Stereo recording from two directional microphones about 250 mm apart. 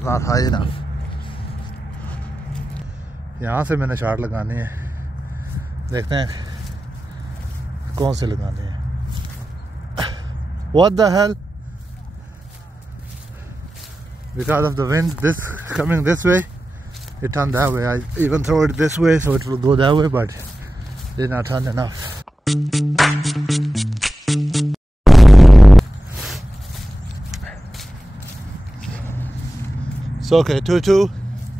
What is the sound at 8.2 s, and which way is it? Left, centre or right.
Speech, centre.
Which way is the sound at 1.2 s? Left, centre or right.
Left.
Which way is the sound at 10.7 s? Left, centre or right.
Centre.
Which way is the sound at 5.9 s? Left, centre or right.
Centre.